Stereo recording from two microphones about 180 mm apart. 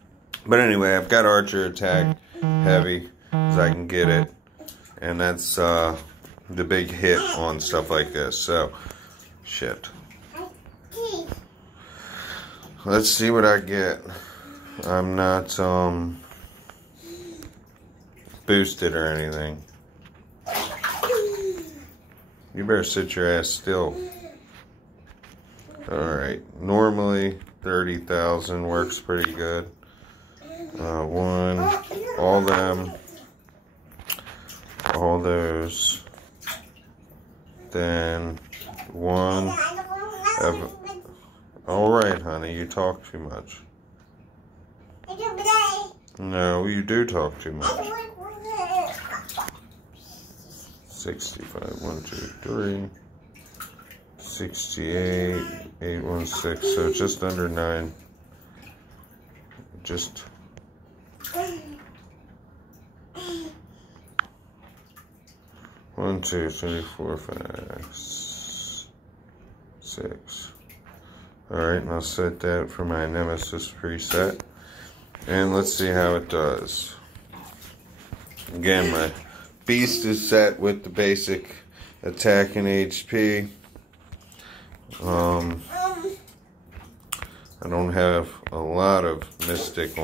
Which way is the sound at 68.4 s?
15° left (ahead or behind).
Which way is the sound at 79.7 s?
5° right (ahead or behind).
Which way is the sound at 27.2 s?
25° right (ahead or behind).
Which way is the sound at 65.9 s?
20° left (ahead or behind).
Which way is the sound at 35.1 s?
10° left (ahead or behind).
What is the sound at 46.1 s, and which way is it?
Speech, 15° left (ahead or behind).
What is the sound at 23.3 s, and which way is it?
Speech, 25° right (ahead or behind).